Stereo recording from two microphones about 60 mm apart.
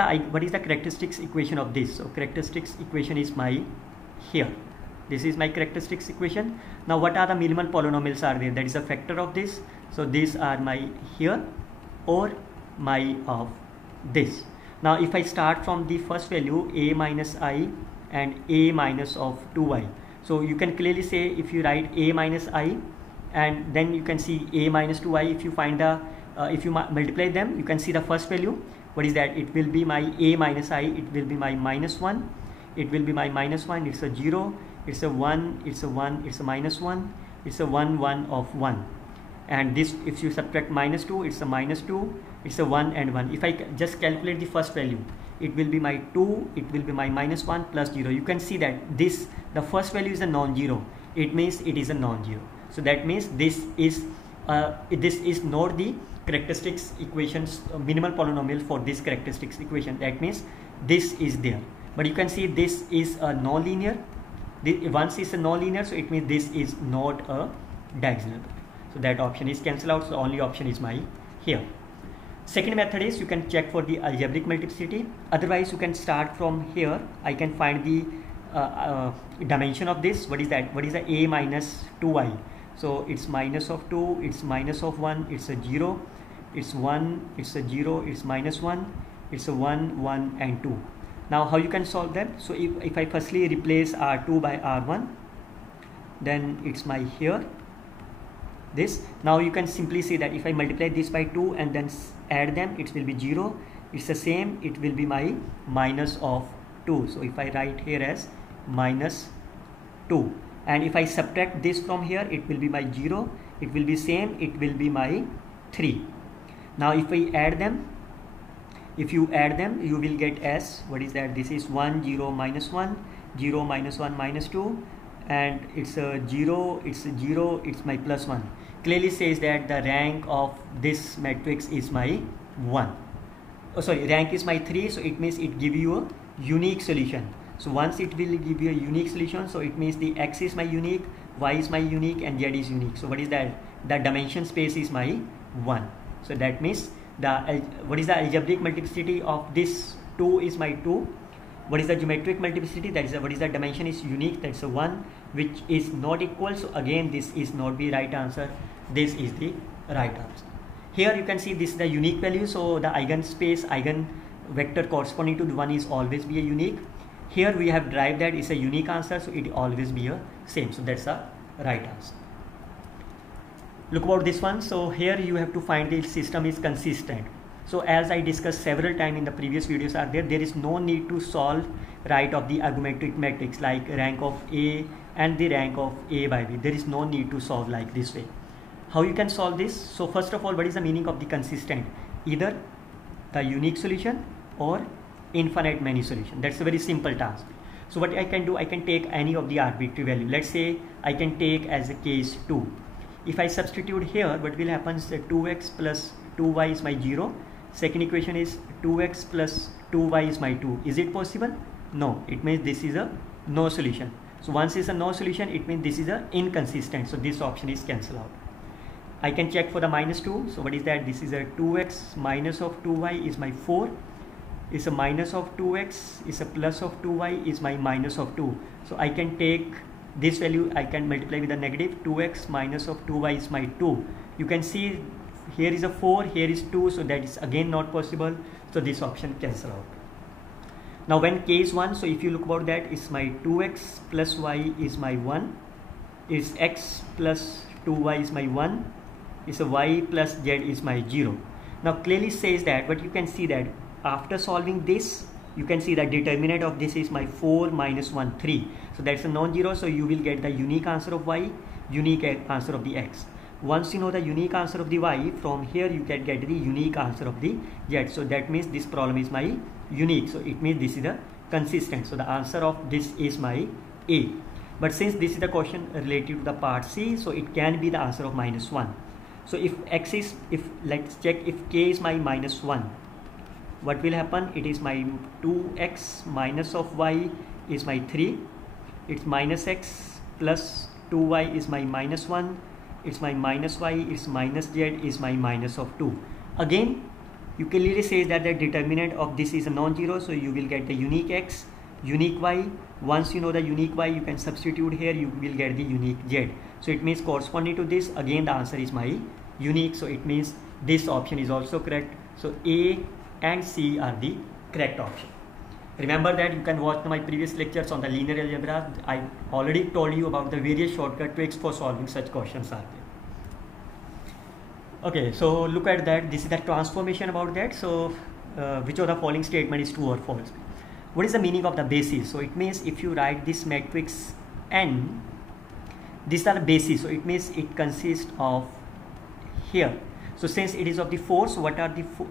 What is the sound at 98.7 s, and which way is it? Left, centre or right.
Speech, centre.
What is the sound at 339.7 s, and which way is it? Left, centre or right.
Speech, centre.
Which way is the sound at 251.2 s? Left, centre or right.
Centre.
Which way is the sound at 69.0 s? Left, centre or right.
Centre.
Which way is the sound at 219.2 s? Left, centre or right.
Centre.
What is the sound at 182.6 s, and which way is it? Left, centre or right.
Speech, centre.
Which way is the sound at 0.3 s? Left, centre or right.
Centre.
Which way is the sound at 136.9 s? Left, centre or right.
Centre.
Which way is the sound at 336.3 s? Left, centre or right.
Centre.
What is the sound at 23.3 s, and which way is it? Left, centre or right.
Speech, centre.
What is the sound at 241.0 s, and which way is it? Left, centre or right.
Speech, centre.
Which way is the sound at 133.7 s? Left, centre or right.
Centre.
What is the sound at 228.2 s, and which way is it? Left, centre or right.
Speech, centre.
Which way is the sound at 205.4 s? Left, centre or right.
Centre.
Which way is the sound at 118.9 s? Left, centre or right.
Centre.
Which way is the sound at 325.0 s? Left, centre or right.
Centre.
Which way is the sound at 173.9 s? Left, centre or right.
Centre.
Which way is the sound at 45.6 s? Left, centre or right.
Centre.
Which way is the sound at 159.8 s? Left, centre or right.
Centre.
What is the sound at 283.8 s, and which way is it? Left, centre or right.
Speech, centre.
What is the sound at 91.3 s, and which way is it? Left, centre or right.
Speech, centre.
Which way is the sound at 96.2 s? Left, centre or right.
Centre.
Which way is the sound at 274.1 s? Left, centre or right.
Centre.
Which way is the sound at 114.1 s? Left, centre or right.
Centre.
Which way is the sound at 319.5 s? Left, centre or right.
Centre.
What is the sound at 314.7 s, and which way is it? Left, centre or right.
Speech, centre.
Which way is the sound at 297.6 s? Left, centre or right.
Centre.